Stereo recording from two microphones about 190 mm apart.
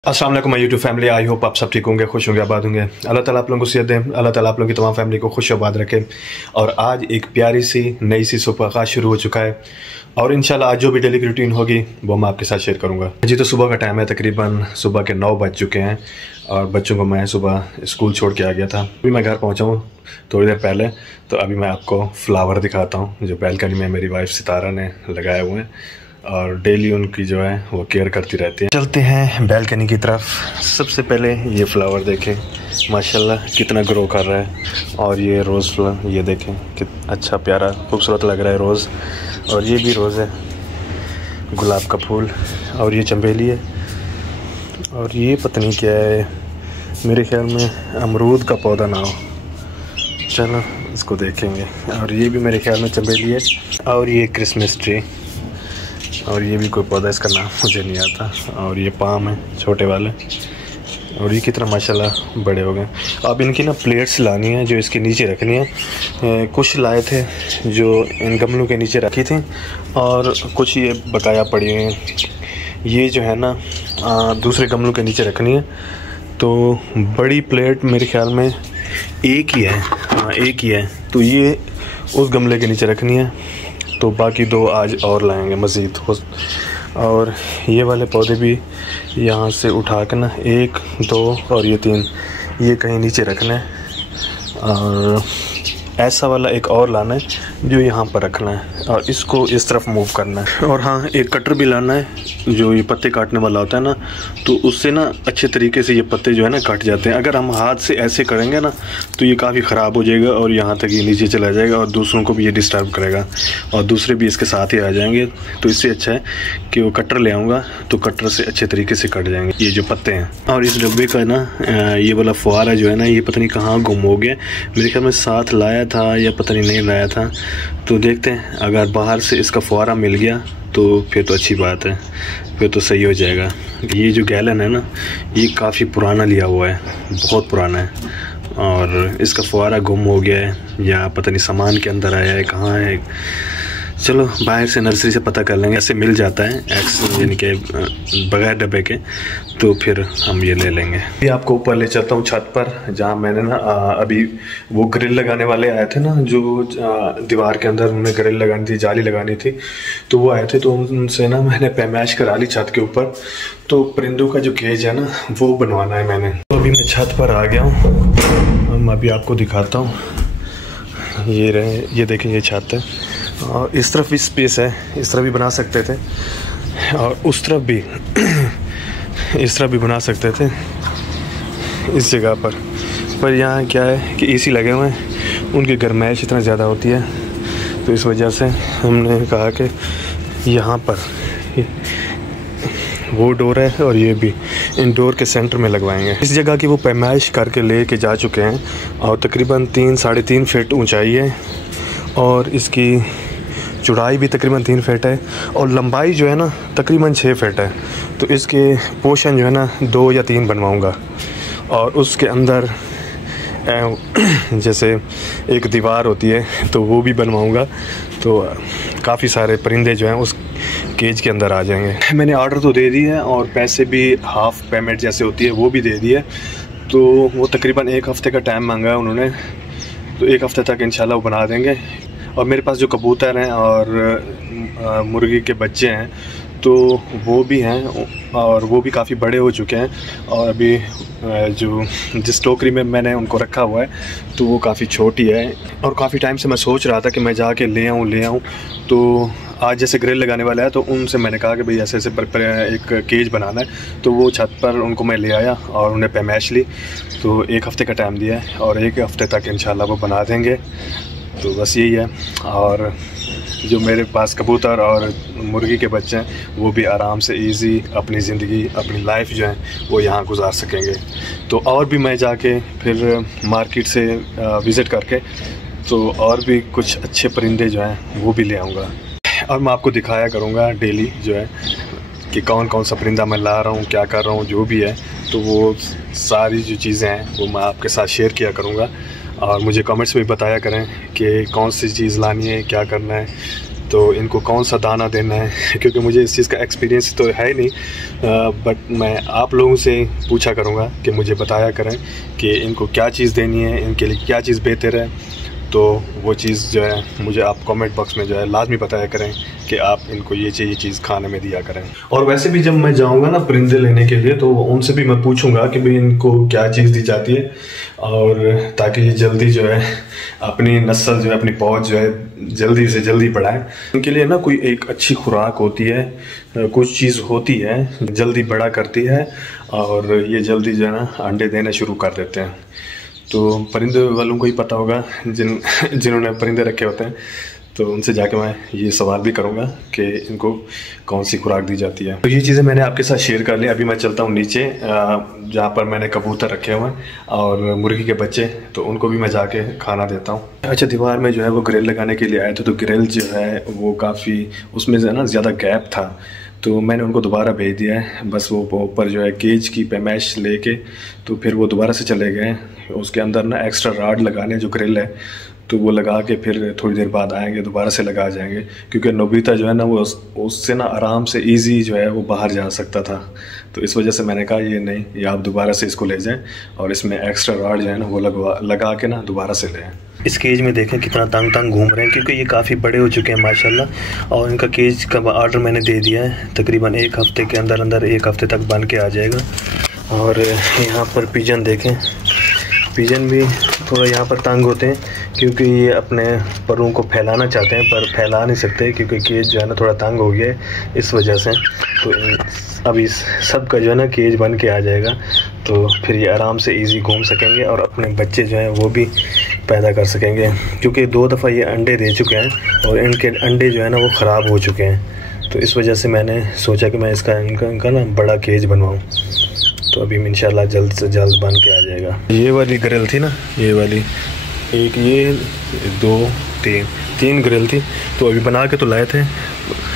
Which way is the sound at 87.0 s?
10° right (ahead or behind).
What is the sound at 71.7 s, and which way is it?
Speech, 5° right (ahead or behind).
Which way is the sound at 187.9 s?
10° left (ahead or behind).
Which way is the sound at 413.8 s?
15° right (ahead or behind).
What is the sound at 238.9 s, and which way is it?
Speech, centre (ahead or behind).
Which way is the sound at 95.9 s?
10° right (ahead or behind).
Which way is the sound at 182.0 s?
5° right (ahead or behind).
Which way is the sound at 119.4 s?
5° right (ahead or behind).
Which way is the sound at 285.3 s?
15° left (ahead or behind).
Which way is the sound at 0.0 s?
Centre (ahead or behind).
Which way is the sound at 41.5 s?
20° left (ahead or behind).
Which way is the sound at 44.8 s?
10° right (ahead or behind).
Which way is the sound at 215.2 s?
10° right (ahead or behind).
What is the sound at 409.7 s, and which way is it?
Speech, 15° right (ahead or behind).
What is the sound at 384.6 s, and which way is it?
Speech, centre (ahead or behind).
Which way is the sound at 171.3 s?
5° right (ahead or behind).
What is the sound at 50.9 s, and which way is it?
Speech, 15° right (ahead or behind).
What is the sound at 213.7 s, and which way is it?
Speech, 15° right (ahead or behind).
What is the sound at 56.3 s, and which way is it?
Speech, 10° right (ahead or behind).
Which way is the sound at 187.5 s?
5° right (ahead or behind).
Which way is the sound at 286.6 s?
5° right (ahead or behind).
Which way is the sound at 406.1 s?
20° right (ahead or behind).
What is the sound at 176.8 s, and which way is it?
Speech, 5° right (ahead or behind).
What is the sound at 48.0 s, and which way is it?
Speech, 10° right (ahead or behind).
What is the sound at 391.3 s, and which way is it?
Speech, 10° right (ahead or behind).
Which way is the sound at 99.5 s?
20° right (ahead or behind).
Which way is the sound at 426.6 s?
5° right (ahead or behind).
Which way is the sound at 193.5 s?
10° right (ahead or behind).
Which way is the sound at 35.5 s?
5° right (ahead or behind).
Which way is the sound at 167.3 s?
10° right (ahead or behind).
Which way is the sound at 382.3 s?
5° left (ahead or behind).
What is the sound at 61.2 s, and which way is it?
Speech, 10° right (ahead or behind).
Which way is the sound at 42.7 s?
5° right (ahead or behind).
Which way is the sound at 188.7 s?
20° right (ahead or behind).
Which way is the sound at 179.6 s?
Centre (ahead or behind).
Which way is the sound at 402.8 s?
20° right (ahead or behind).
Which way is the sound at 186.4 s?
15° left (ahead or behind).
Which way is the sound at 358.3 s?
5° right (ahead or behind).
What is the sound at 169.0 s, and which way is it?
Speech, 5° right (ahead or behind).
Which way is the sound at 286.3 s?
Centre (ahead or behind).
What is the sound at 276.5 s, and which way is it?
Speech, 5° right (ahead or behind).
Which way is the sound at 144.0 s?
10° right (ahead or behind).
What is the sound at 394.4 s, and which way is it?
Speech, 15° right (ahead or behind).